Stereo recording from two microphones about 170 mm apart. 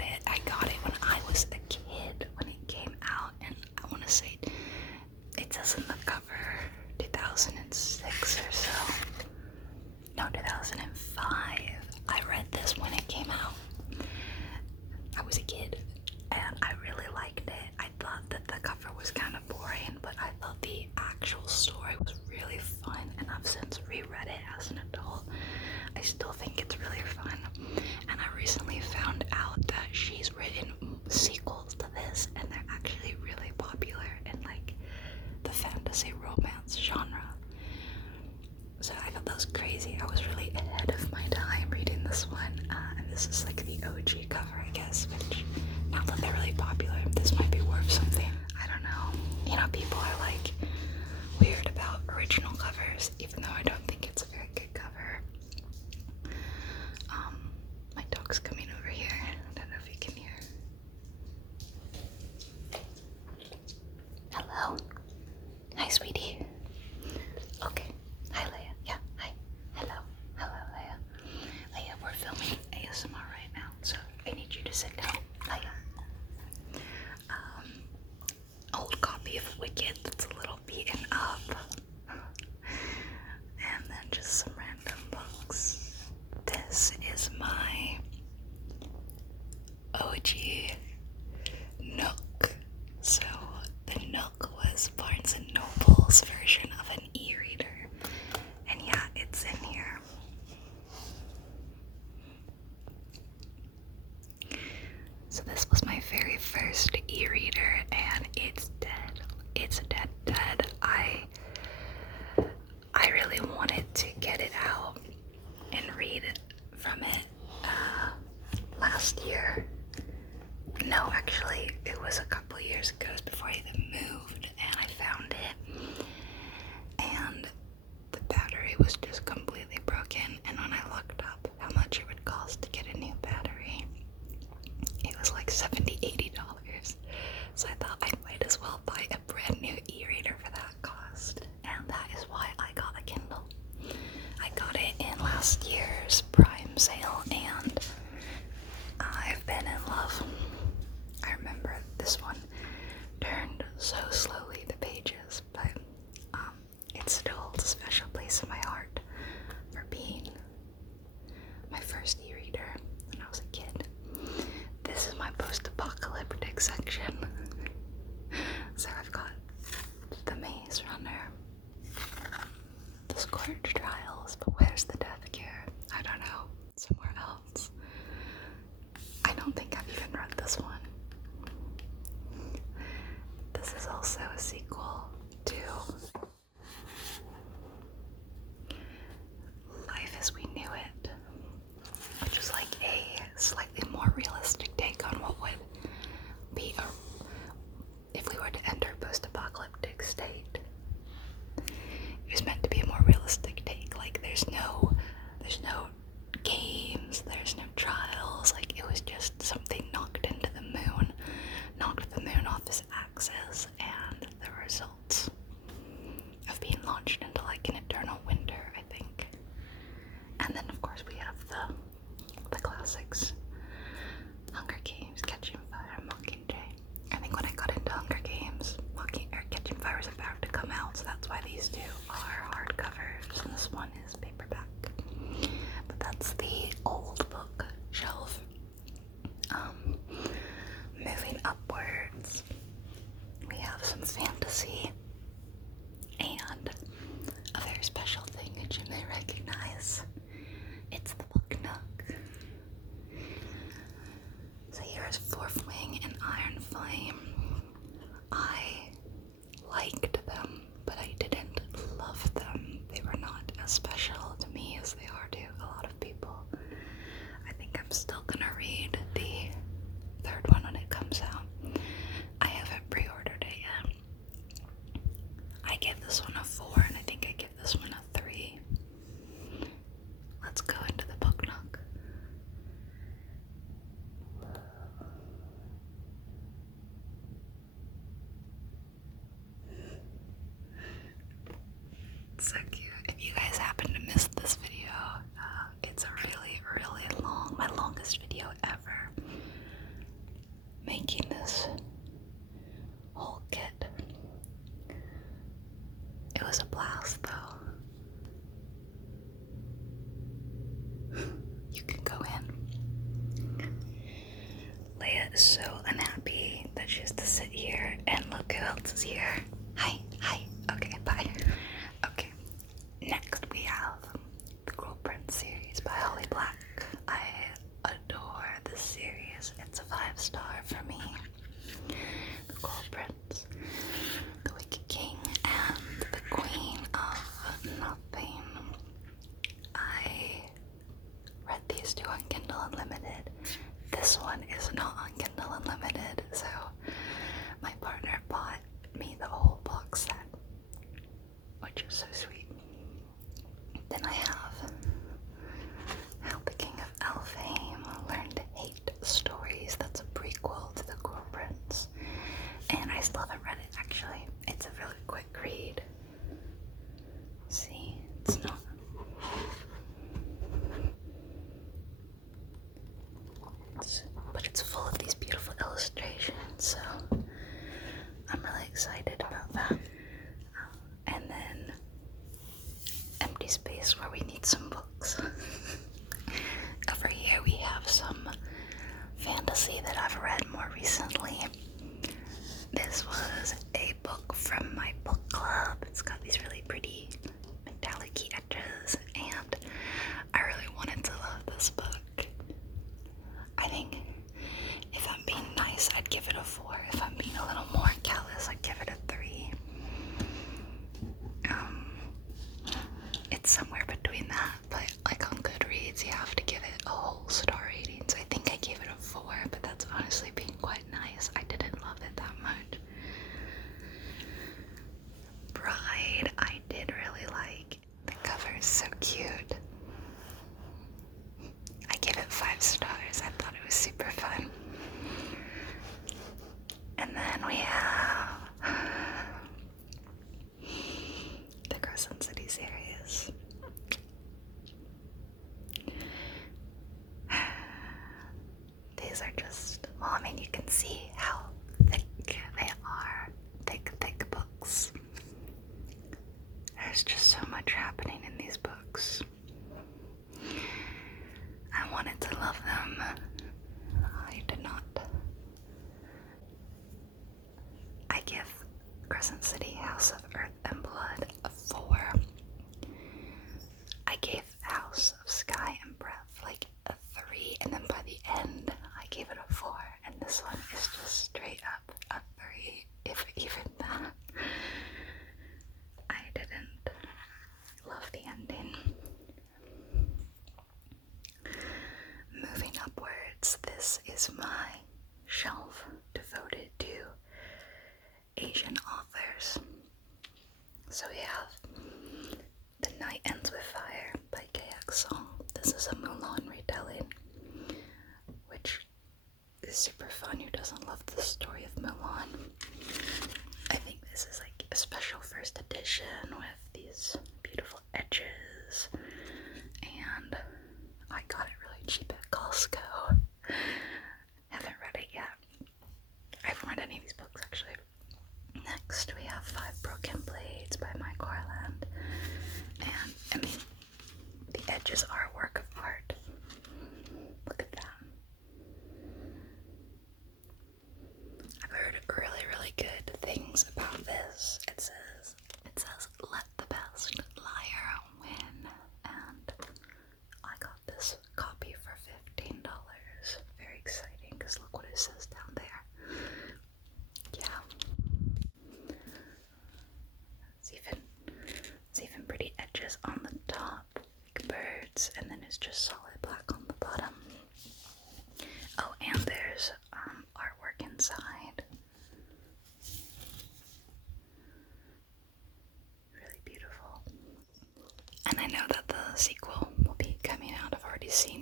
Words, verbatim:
it. I got it when I was a kid, when it came out, and I want to say it says in the cover two thousand six or so. No, two thousand five. I read this when it came out. I was a kid, and I really liked it. I thought that the cover was kind of boring, but I thought the actual story was really fun, and I've since reread it as an adult. I still think it's really fun, and I recently found out that she's written sequels to this, and they're actually really popular in like the fantasy romance genre. So I thought that was crazy. I was really ahead of my time reading this one, uh, and this is like the O G cover, I guess, which now that they're really popular, this might be worth something. I don't know. You know, people are like weird about original covers, even though I don't think it's a very good cover. Um, my dog's coming over here. I don't know if you can hear. Hello. Hi, sweetie. Okay. Hi, Leia. Yeah, hi. Hello. Hello, Leia. Leia, we're filming A S M R right now, so I need you to sit down. Leia. Um, old copy of Wicked that's a little beaten up. And then just some random books. This is my O G Nook. So the Nook was Barnes and Noble's version of an e-reader. And yeah, it's in here. So this was my very first e-reader, and it's dead. It's dead, dead. I I really wanted to get it out and read from it uh, last year. No, actually, it was a couple years ago. It was before I even moved, and I found it. And the battery was just completely broken, and when I looked up how much it would cost to get a new battery, it was like seventy dollars, eighty dollars. So I thought I might as well buy a brand new e-reader for that cost, and that is why I got a Kindle. I got it in last year's Prime sale, and I've been in love. I remember this one turned so slowly, the pages, but um, it still holds a special place in my heart for being my first e-reader when I was a kid. This is my post-apocalyptic section. So I've got the Maze Runner, the Scorch Trials, but where's the Death Cure? I don't know, somewhere else. I don't think I've even read this one. This is also a sequel to Life as We Knew It, which is like a slightly more realistic take on what would be a, if we were to enter a post-apocalyptic state. It was meant to be a more realistic take. Like there's no, there's no games, there's no trials. Like it was just something knocked into the moon, knocked the moon off its axis, and the results of being launched into like an eternal winter, I think. And then of course we have the the classics, Hunger Games, Catching Fire, Mockingjay. I think when I got into Hunger Games, Mocking or Catching Fire was about to come out, so that's why these two are hardcovers and this one is paperback. But that's the old book shelf. Um, moving upwards, we have some fantasy and a very special thing that you may recognize. It's the Book Nook. So here's Fourth Wing and Iron Flame. I liked them, but I didn't love them. They were not as special to me as they are to a lot of people. I think I'm still gonna read the third one when it comes out. I haven't pre-ordered it yet. I give this one a four, and I think I give this one a three. Let's go into the Book Nook. So cute. If you guys happen to miss this video, uh, it's a really, really long, my longest video ever. Making this whole kit. It was a blast though. You can go in. Leia is so unhappy that she has to sit here, and look who else is here. Hi, hi. Okay, bye. Okay, next we have the Cruel Prince series by Holly Black. I adore this series. It's a five star for me. The Cruel Prince, the Wicked King, and the Queen of Nothing. I read these two on Kindle Unlimited. This one is not on Kindle Unlimited, so my partner bought me the whole box set, which is so sweet. Then I have How the King of Elfhame Learned to Hate Stories. That's a prequel to The Cruel Prince, and I still haven't read it actually. It's a really quick read. See, it's not. It's, but it's full of these beautiful illustrations, so I'm really excited about that. Uh, and then Empty Space, where we need some books. Over here we have some fantasy that I've read more recently. This was a book from my book club. It's got these really pretty metallic-y edges, and I really wanted to love this book. I think if I'm being nice, I'd give it a four. If I'm being a little more callous, I'd give it a three. Um, it's somewhere between that, but like on Goodreads, you have to give it a whole star rating. So I think I gave it a four, but that's honestly being quite nice. I didn't love it that much. Bride, I did really like. The cover is so cute. I gave it five stars. I thought it was super fun. And then we have the Crescent City series. These are just, well, I mean, you can see how thick they are. Thick, thick books. There's just so much happening in these books. I wanted to love them. I did not. I give Crescent City House of Earth and Blood a four. I gave House of Sky and Breath like a three, and then by the end I gave it a four, and this one is just straight up a three, if even that. I didn't love the ending. Moving upwards, this is my shelf devoted to Asian authors. So we have The Night Ends with Fire by K X Song. This is a Mulan retelling, which is super fun. Who doesn't love the story of Mulan? I think this is like a special first edition with these beautiful edges, and I got it really cheap at Costco. Haven't read it yet. I haven't read any of these books actually. Next we have Five Broken Blades by Mike Harland, and I mean, the edges are a work of art. Look at that. I've heard really, really good things about this. It says, it says, let the best liar win, and I got this copy for fifteen dollars. Very exciting, because look what it says down there. Yeah. It's even, it's even pretty edges on the top, like birds, and then it's just solid black on the bottom. Oh, and there's um, artwork inside. Really beautiful. And I know that the sequel will be coming out. I've already seen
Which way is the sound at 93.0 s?
40° left (ahead or behind).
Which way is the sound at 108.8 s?
35° right (ahead or behind).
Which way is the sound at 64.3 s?
5° right (ahead or behind).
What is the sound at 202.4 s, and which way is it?
Whispering, 50° left (ahead or behind).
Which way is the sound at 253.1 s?
20° right (ahead or behind).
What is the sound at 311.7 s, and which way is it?
Whispering, 35° left (ahead or behind).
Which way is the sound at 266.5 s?
10° right (ahead or behind).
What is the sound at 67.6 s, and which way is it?
Biting, centre (ahead or behind).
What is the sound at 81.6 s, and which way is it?
Chewing, 15° left (ahead or behind).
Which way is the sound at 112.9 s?
20° right (ahead or behind).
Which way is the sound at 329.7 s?
20° left (ahead or behind).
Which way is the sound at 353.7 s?
20° right (ahead or behind).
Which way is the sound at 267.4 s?
10° left (ahead or behind).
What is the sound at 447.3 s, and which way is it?
Breathing, 10° left (ahead or behind).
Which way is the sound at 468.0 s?
10° right (ahead or behind).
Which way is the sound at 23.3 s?
10° left (ahead or behind).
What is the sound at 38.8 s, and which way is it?
Whispering, 30° left (ahead or behind).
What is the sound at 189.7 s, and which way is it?
Whispering, 5° right (ahead or behind).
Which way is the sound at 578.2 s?
45° right (ahead or behind).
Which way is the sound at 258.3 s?
35° right (ahead or behind).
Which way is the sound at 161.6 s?
25° left (ahead or behind).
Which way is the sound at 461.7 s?
10° left (ahead or behind).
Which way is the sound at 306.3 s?
40° right (ahead or behind).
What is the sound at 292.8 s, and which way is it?
Whispering, 30° right (ahead or behind).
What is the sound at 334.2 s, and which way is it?
Whispering, 20° right (ahead or behind).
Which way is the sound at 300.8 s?
35° right (ahead or behind).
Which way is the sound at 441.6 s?
20° left (ahead or behind).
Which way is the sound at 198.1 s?
30° right (ahead or behind).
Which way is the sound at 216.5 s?
40° left (ahead or behind).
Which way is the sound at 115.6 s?
10° right (ahead or behind).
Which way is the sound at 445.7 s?
30° left (ahead or behind).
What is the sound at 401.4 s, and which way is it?
Whispering, 35° left (ahead or behind).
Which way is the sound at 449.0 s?
20° left (ahead or behind).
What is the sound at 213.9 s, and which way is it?
Whispering, 40° left (ahead or behind).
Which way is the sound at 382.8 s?
5° right (ahead or behind).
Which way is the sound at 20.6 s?
30° left (ahead or behind).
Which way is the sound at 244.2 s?
25° right (ahead or behind).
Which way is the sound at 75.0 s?
10° right (ahead or behind).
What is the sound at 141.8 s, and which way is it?
Whispering, 25° left (ahead or behind).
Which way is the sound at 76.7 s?
15° left (ahead or behind).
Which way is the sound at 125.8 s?
10° right (ahead or behind).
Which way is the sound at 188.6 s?
Centre (ahead or behind).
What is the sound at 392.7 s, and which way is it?
Whispering, 20° left (ahead or behind).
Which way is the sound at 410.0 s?
20° left (ahead or behind).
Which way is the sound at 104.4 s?
10° left (ahead or behind).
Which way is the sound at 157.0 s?
15° left (ahead or behind).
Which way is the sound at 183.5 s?
15° right (ahead or behind).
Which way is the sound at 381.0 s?
10° right (ahead or behind).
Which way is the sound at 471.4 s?
30° right (ahead or behind).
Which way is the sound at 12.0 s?
35° left (ahead or behind).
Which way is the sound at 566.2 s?
30° left (ahead or behind).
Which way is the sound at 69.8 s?
5° right (ahead or behind).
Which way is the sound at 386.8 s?
30° left (ahead or behind).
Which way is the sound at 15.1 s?
30° left (ahead or behind).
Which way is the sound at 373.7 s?
10° right (ahead or behind).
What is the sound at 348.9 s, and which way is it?
Whispering, 15° left (ahead or behind).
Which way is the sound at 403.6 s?
35° left (ahead or behind).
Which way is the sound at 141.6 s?
10° left (ahead or behind).